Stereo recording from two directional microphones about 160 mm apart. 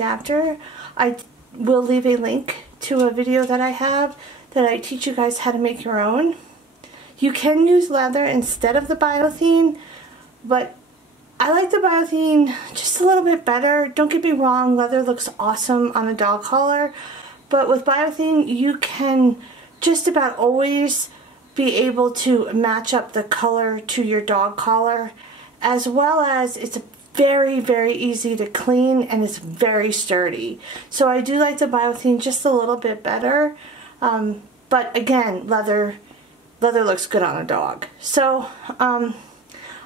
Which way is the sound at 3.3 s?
30° right (ahead or behind).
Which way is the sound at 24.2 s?
50° right (ahead or behind).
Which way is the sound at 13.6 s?
50° right (ahead or behind).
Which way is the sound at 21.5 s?
25° right (ahead or behind).